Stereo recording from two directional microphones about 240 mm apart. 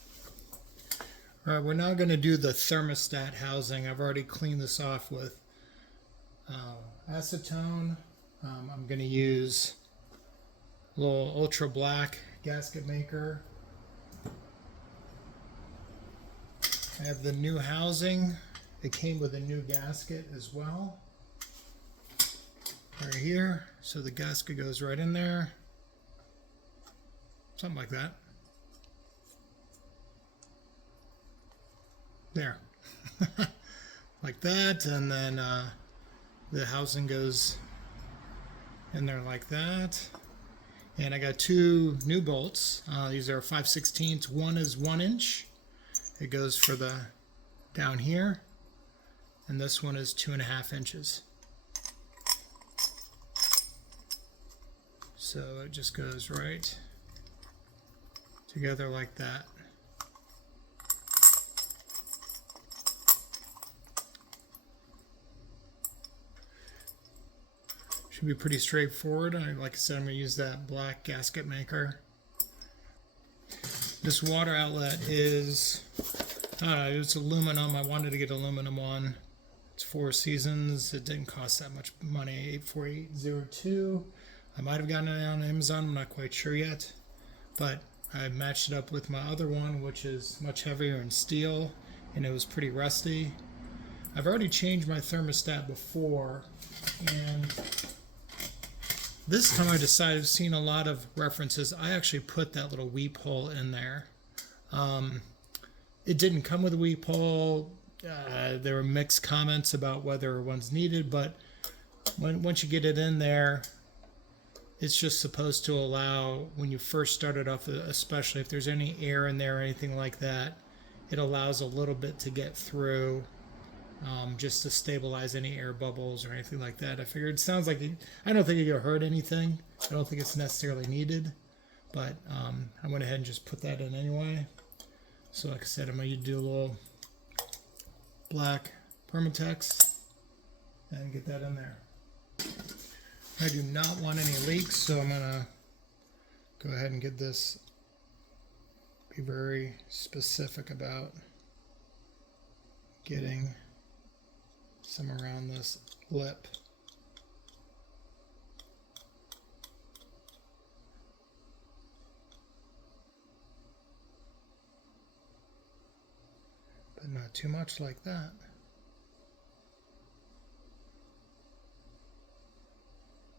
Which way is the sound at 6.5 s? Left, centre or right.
Right.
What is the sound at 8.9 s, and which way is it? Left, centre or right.
Speech, right.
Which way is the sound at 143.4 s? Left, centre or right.
Right.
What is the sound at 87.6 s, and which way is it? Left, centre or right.
Speech, right.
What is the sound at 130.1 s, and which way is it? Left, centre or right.
Speech, right.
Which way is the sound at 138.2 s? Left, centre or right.
Right.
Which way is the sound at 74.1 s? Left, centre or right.
Right.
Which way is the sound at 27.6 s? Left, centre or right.
Right.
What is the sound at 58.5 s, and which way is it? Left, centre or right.
Speech, right.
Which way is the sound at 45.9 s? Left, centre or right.
Right.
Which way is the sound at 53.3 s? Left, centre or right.
Centre.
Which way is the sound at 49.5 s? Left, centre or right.
Right.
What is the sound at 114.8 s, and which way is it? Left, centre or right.
Speech, right.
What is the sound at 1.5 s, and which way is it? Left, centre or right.
Speech, right.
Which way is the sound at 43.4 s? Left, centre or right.
Right.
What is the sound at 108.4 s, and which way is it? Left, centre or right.
Speech, right.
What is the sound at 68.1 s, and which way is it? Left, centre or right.
Speech, right.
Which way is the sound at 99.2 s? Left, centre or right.
Right.